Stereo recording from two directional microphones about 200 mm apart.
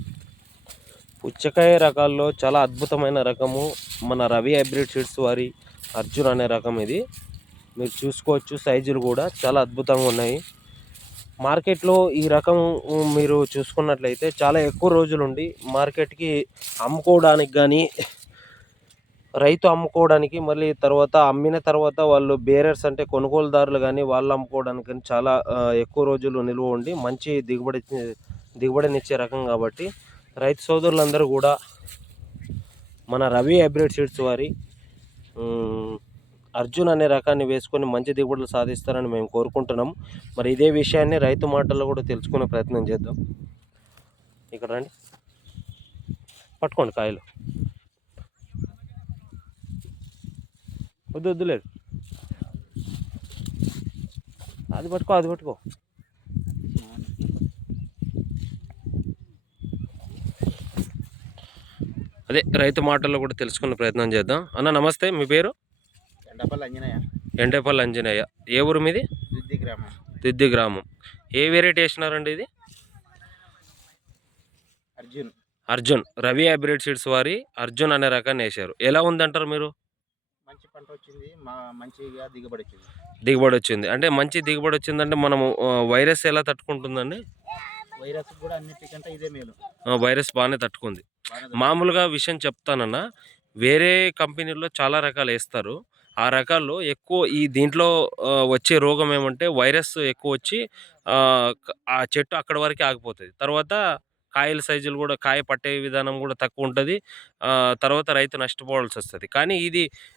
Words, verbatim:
పుచ్చకాయ రకాల్లో చాలా అద్భుతమైన రకము మన రవి హైబ్రిడ్ సీడ్స్ వారి అర్జున్ అనే రకం. ఇది మీరు చూసుకోవచ్చు, సైజులు కూడా చాలా అద్భుతంగా ఉన్నాయి. మార్కెట్లో ఈ రకం మీరు చూసుకున్నట్లయితే చాలా ఎక్కువ రోజులుండి మార్కెట్కి అమ్ముకోవడానికి కానీ, రైతు అమ్ముకోవడానికి, మళ్ళీ తర్వాత అమ్మిన తర్వాత వాళ్ళు బేరర్స్ అంటే కొనుగోలుదారులు కానీ వాళ్ళు అమ్ముకోవడానికి కానీ చాలా ఎక్కువ రోజులు నిల్వ ఉండి మంచి దిగుబడి దిగుబడినిచ్చే రకం. కాబట్టి రైతు సోదరులందరూ కూడా మన రవి హైబ్రిడ్ సీడ్స్ వారి అర్జున్ అనే రకాన్ని వేసుకొని మంచి దిగుబడులు సాధిస్తారని మేము కోరుకుంటున్నాం. మరి ఇదే విషయాన్ని రైతు మాటల్లో కూడా తెలుసుకునే ప్రయత్నం చేద్దాం. ఇక్కడ రండి, పట్టుకోండి కాయలు. వద్దు వద్దు లేదు, అది పట్టుకో అది పట్టుకో. అదే రైతు మాటల్లో కూడా తెలుసుకునే ప్రయత్నం చేద్దాం. అన్న నమస్తే, మీ పేరు? ఎండపల్లి అంజనేయ. ఎండపల్లి అంజనేయ. ఏ ఊరు మీది? దిద్ది గ్రామం. దిద్ది గ్రామం. ఏ వెరైటీ వేసినారండి ఇది? అర్జున్. అర్జున్ రవి హైబ్రిడ్ సీడ్స్ వారి అర్జున్ అనే రకాన్ని వేశారు. ఎలా ఉందంటారు మీరు? మంచి పంట వచ్చింది, మంచిగా దిగుబడి వచ్చింది. దిగుబడి వచ్చింది అంటే మంచి దిగుబడి వచ్చిందంటే మనము వైరస్ ఎలా తట్టుకుంటుందండి? వైరస్ కూడా అన్నిటికంటే ఇదే మేలు. వైరస్ బాగానే తట్టుకుంది. మామూలుగా విషయం చెప్తానన్నా, వేరే కంపెనీల్లో చాలా రకాలు వేస్తారు. ఆ రకాల్లో ఎక్కువ ఈ దీంట్లో వచ్చే రోగం ఏమంటే వైరస్ ఎక్కువ వచ్చి ఆ చెట్టు అక్కడ వరకు ఆగిపోతుంది. తర్వాత కాయల సైజులు కూడా, కాయ పట్టే విధానం కూడా తక్కువ ఉంటుంది. తర్వాత రైతు నష్టపోవాల్సి వస్తుంది. కానీ ఇది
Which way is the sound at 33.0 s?
5° right (ahead or behind).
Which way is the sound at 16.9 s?
20° left (ahead or behind).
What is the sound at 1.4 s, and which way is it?
Speech, 5° left (ahead or behind).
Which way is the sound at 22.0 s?
5° right (ahead or behind).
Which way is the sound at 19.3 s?
Centre (ahead or behind).